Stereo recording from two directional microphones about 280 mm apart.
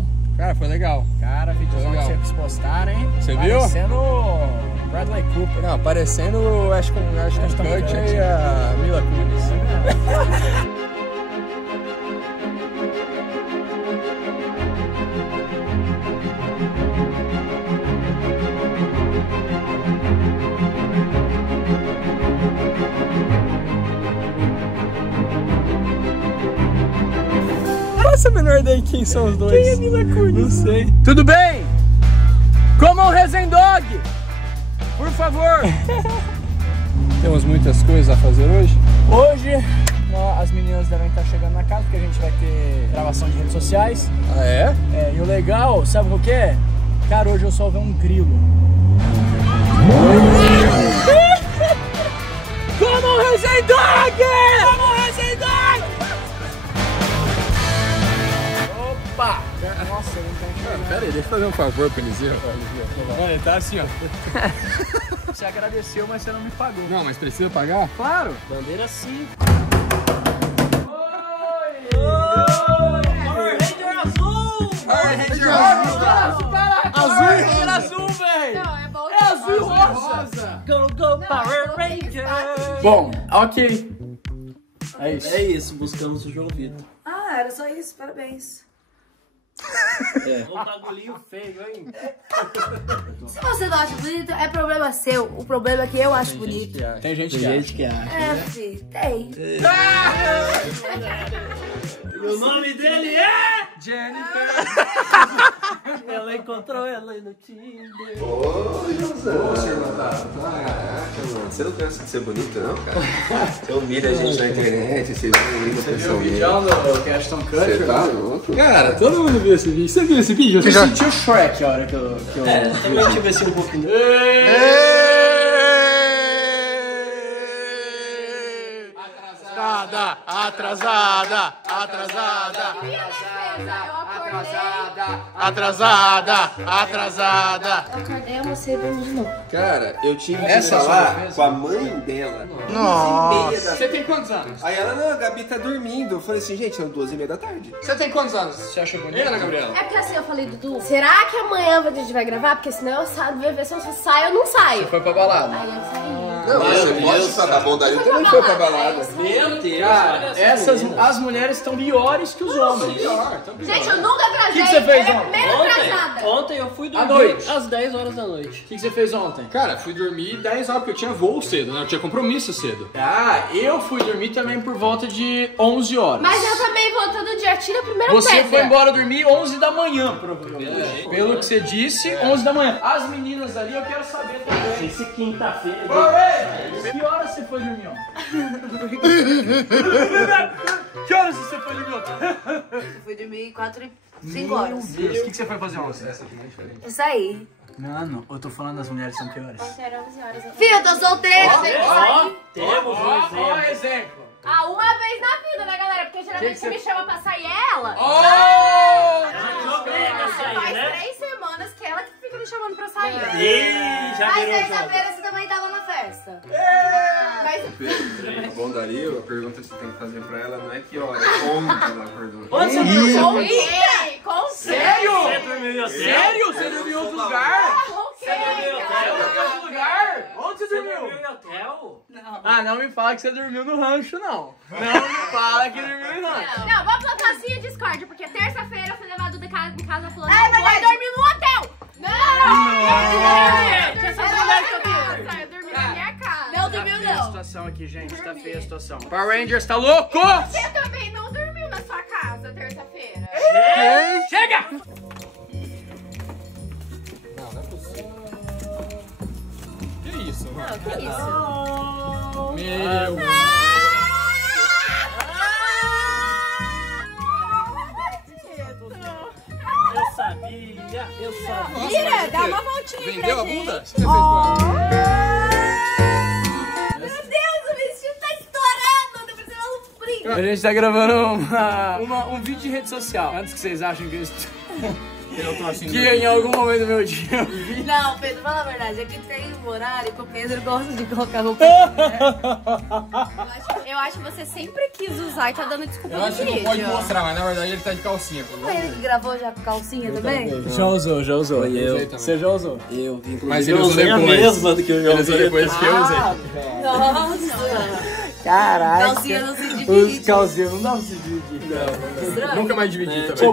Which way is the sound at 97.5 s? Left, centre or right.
Right.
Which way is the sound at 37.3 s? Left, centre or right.
Centre.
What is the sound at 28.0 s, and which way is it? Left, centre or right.
Speech, centre.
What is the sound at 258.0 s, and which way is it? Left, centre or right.
Music, centre.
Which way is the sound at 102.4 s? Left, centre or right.
Right.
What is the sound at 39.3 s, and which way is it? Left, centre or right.
Music, centre.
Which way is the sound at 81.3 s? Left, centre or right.
Centre.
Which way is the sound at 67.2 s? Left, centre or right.
Right.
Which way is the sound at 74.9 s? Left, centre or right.
Right.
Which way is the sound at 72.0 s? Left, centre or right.
Centre.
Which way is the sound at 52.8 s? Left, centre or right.
Centre.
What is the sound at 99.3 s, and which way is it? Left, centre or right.
Speech, right.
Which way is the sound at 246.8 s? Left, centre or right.
Left.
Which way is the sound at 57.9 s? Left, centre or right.
Centre.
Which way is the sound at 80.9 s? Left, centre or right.
Centre.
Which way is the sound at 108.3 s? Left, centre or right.
Centre.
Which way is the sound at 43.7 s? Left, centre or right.
Centre.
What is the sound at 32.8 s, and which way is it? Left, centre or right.
Speech, centre.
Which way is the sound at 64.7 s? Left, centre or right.
Right.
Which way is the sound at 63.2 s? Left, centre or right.
Left.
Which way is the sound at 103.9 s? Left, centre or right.
Left.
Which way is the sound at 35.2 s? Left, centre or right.
Centre.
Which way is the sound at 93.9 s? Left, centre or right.
Centre.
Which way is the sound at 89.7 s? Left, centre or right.
Centre.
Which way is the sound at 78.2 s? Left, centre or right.
Centre.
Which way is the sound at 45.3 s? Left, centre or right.
Centre.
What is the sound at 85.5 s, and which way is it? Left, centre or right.
Speech, right.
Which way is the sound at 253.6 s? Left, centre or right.
Centre.